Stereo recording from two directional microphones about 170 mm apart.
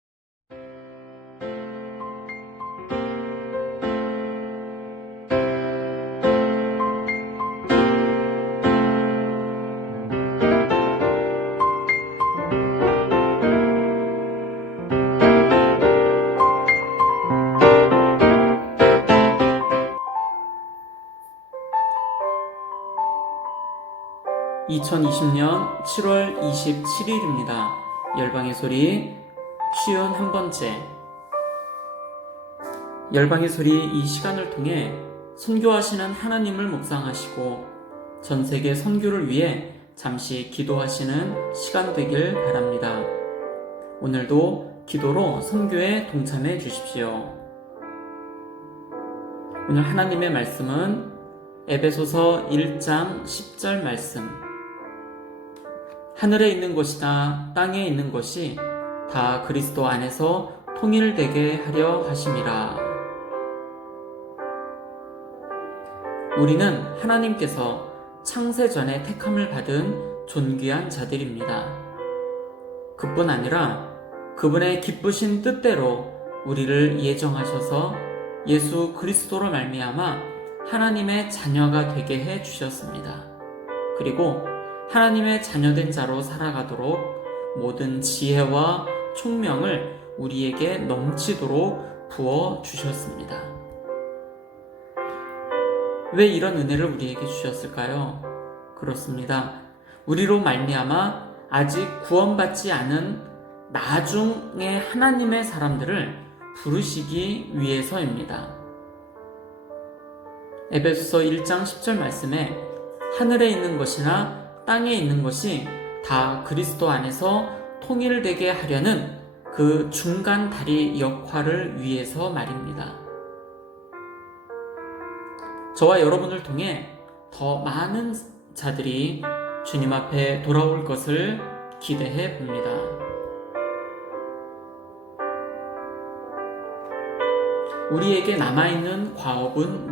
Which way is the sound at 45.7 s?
30° left (ahead or behind).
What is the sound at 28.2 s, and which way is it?
Speech, 30° left (ahead or behind).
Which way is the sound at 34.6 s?
35° left (ahead or behind).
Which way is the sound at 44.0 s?
25° left (ahead or behind).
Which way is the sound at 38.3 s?
30° left (ahead or behind).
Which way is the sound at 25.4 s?
35° left (ahead or behind).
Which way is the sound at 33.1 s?
20° left (ahead or behind).